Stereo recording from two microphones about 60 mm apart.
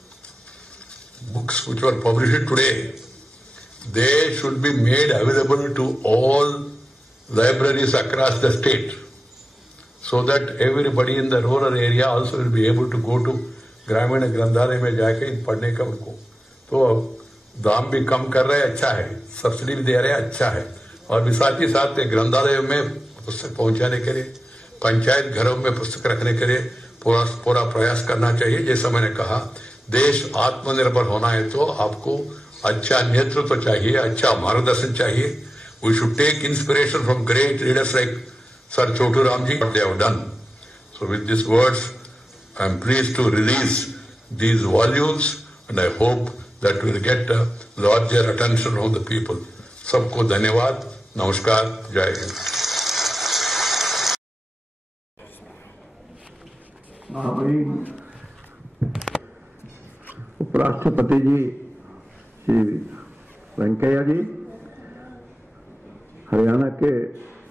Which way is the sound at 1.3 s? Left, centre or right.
Centre.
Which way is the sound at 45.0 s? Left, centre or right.
Centre.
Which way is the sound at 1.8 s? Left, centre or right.
Left.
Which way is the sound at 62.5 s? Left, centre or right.
Right.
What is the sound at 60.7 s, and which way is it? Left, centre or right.
A man's voice, right.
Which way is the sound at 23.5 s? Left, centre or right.
Left.